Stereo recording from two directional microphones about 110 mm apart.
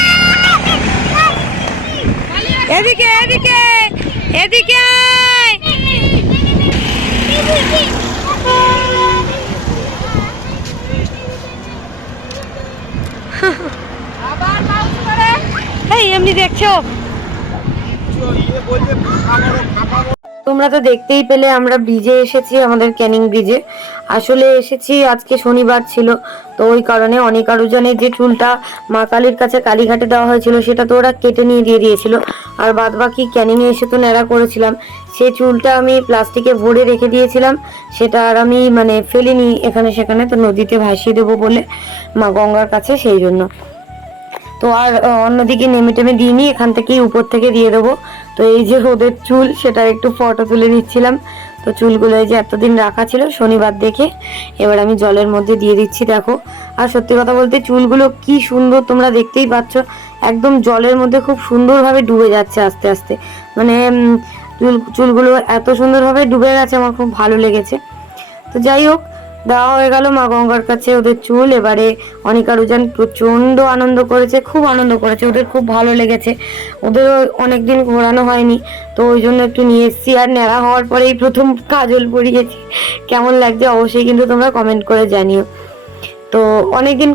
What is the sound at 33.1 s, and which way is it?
Speech, 25° right (ahead or behind).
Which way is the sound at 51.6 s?
25° right (ahead or behind).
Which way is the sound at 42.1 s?
25° right (ahead or behind).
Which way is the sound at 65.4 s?
35° right (ahead or behind).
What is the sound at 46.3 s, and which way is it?
Speech, 35° right (ahead or behind).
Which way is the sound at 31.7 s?
20° right (ahead or behind).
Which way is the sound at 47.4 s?
50° right (ahead or behind).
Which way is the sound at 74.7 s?
80° right.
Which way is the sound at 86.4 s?
30° right (ahead or behind).